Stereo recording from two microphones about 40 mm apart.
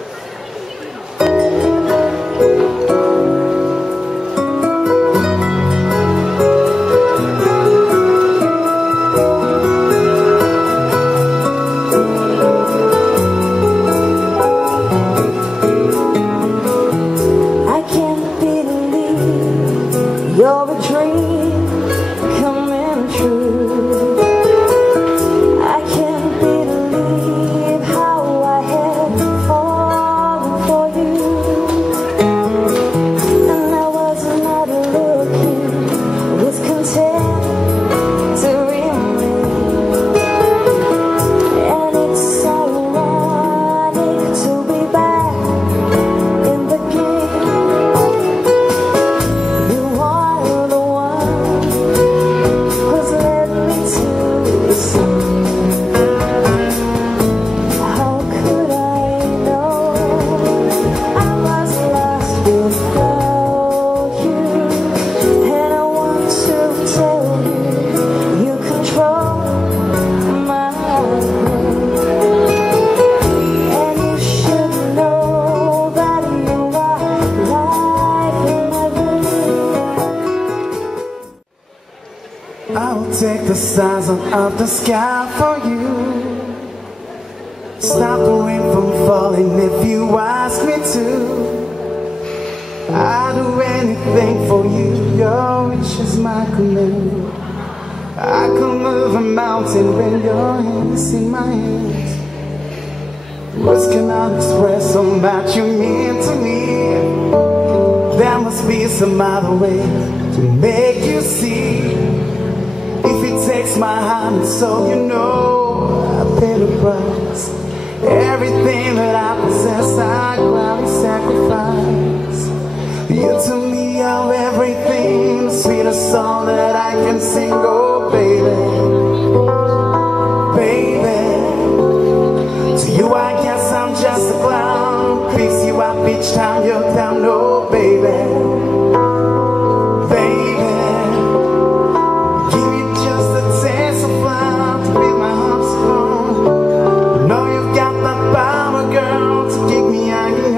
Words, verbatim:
You're a dream coming true. I can't believe how I had fallen for you. And I was not looking, was content to remain. And it's ironic to be back in the game. You are I'll take the stars out of the sky for you. Stop the rain from falling if you ask me to. I'll do anything for you, your wish is my command. I can move a mountain when your hands in my hands. Words cannot express how much you mean to me. There must be some other way to make you see. If it takes my hand, so you know I pay the price. Everything that I possess, I gladly sacrifice. You to me are everything, the sweetest song that I can sing. Oh baby, baby. To you I guess I'm just a clown, who picks you up each time you're down. Oh baby,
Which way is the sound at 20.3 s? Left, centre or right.
Centre.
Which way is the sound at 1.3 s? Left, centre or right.
Centre.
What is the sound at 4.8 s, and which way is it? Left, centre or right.
Music, centre.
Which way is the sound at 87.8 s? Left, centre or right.
Centre.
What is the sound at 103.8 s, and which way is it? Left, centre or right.
Music, centre.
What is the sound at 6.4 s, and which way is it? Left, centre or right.
Music, centre.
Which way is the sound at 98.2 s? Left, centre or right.
Centre.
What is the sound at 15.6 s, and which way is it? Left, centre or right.
Music, centre.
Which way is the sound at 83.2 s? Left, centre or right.
Centre.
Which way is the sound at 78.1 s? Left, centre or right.
Centre.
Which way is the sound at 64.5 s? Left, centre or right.
Centre.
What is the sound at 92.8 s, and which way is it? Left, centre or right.
Music, centre.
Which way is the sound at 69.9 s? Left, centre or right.
Centre.